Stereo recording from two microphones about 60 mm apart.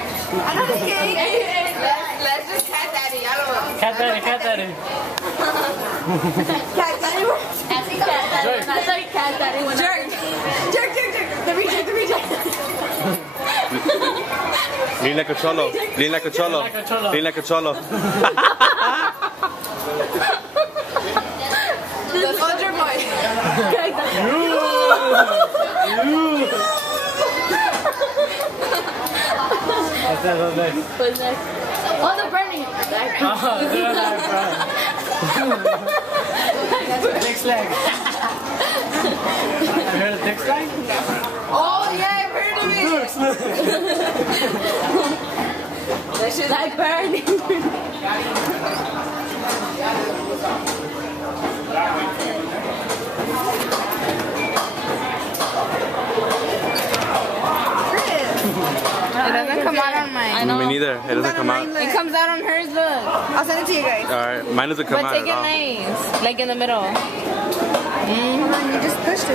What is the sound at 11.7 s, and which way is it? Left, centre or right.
Speech, right.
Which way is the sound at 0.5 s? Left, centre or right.
Right.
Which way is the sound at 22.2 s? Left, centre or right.
Right.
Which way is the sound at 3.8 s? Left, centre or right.
Right.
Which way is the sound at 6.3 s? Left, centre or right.
Right.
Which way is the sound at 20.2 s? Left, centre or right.
Right.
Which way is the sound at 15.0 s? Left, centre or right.
Centre.